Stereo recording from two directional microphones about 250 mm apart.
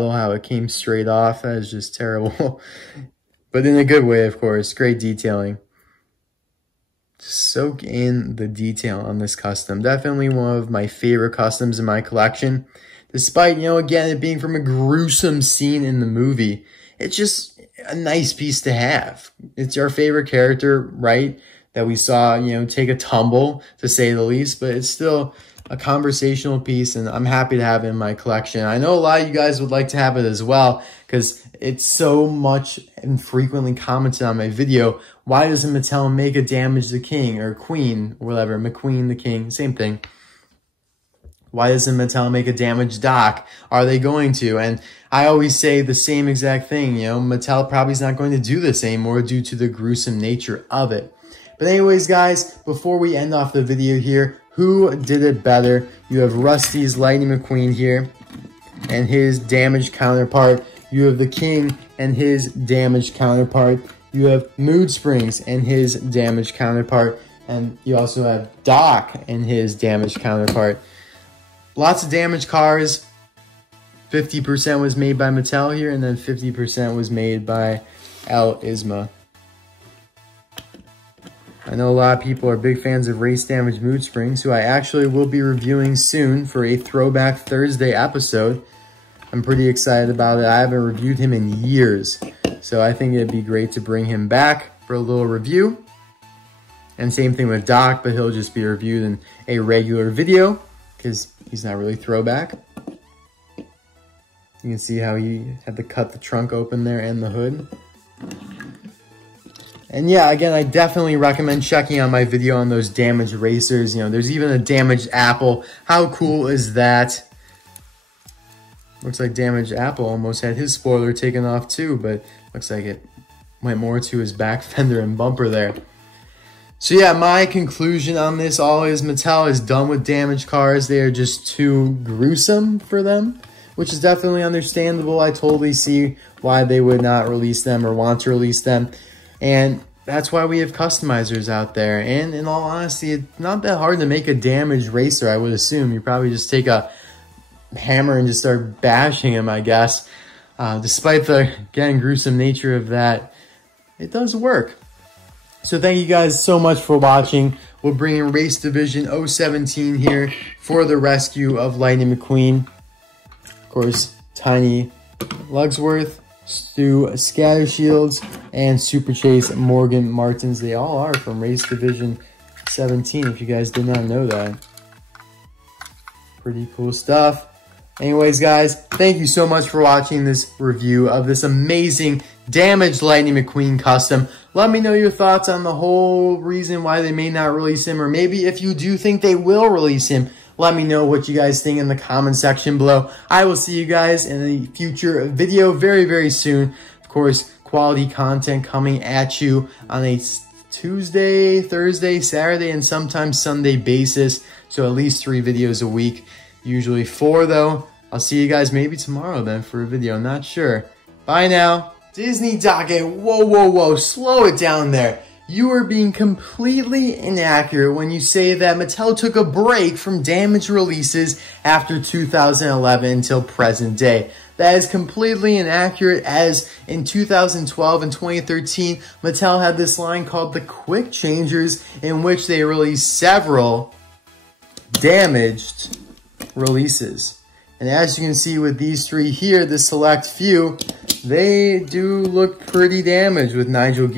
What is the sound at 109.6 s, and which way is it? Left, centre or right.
Speech, centre.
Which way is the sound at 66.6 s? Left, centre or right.
Centre.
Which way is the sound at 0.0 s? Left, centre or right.
Centre.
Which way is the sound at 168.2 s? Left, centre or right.
Centre.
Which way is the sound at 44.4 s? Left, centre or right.
Centre.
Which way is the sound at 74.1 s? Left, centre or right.
Centre.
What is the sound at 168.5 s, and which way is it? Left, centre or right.
Cutlery, centre.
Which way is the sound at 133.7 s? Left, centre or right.
Centre.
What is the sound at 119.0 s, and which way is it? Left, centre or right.
Speech, centre.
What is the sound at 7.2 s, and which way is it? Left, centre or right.
Speech, centre.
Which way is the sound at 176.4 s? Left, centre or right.
Centre.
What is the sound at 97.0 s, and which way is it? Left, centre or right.
Speech, centre.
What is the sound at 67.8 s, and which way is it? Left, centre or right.
Speech, right.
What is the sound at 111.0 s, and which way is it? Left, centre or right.
Speech, centre.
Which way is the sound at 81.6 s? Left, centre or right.
Centre.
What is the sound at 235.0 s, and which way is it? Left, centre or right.
Speech, centre.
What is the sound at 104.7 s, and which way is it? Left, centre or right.
Speech, centre.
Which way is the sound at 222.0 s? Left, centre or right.
Centre.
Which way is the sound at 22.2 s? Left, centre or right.
Centre.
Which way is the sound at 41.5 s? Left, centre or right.
Centre.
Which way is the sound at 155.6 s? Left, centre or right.
Centre.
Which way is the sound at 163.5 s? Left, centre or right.
Centre.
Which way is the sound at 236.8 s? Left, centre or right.
Centre.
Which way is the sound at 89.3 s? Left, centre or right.
Centre.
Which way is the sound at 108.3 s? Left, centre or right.
Centre.